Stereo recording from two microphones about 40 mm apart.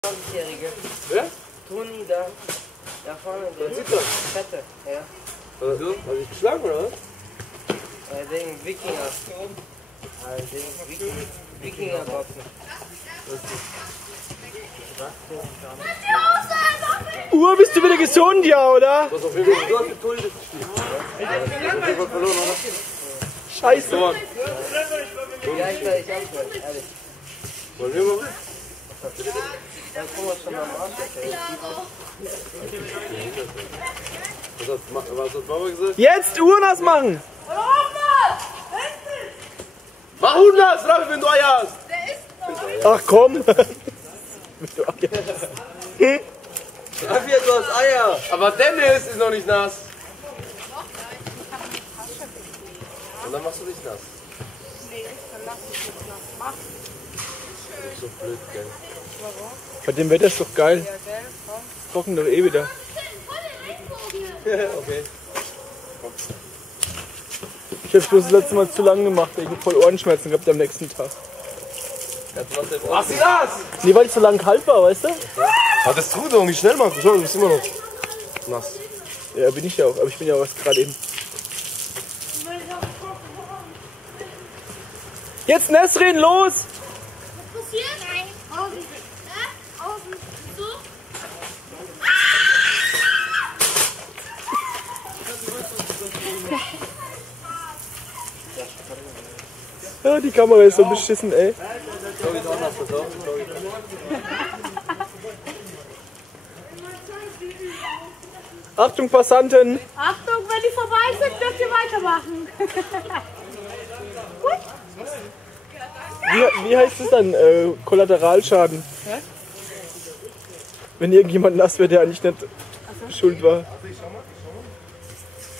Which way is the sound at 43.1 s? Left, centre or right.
Centre.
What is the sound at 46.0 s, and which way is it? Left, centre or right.
Speech, right.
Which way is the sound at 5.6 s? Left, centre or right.
Left.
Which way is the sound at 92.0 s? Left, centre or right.
Centre.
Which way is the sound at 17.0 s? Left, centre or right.
Centre.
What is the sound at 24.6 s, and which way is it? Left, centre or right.
A man's voice, centre.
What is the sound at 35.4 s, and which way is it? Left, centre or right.
Speech, centre.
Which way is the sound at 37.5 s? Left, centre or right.
Centre.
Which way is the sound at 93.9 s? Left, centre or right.
Centre.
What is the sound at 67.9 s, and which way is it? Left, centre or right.
Speech, centre.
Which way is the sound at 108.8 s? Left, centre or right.
Right.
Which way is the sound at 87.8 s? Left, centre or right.
Centre.